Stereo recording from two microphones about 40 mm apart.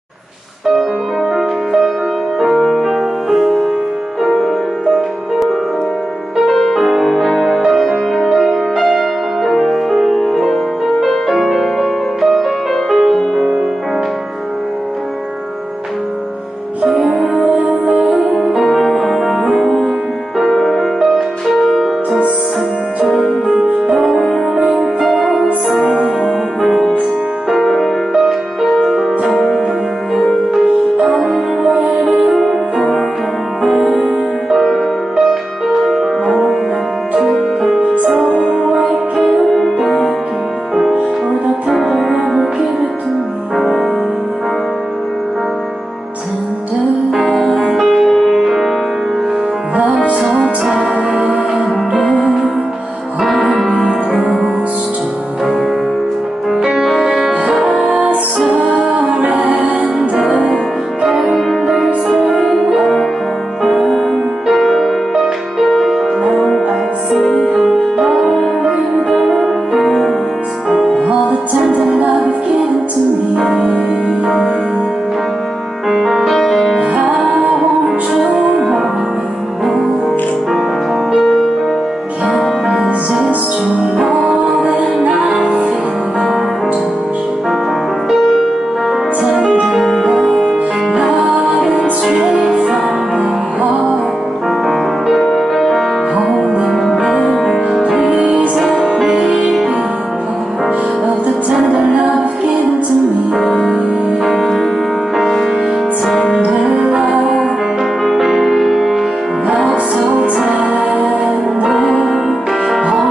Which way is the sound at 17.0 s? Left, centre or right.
Right.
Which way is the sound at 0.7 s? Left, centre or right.
Centre.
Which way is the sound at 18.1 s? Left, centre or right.
Centre.